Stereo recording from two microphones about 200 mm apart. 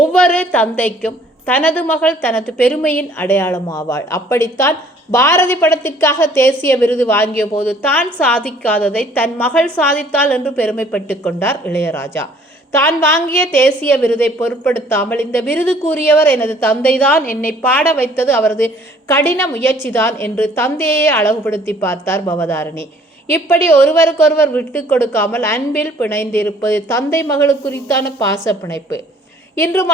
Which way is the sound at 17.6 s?
10° left (ahead or behind).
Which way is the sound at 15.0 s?
10° left (ahead or behind).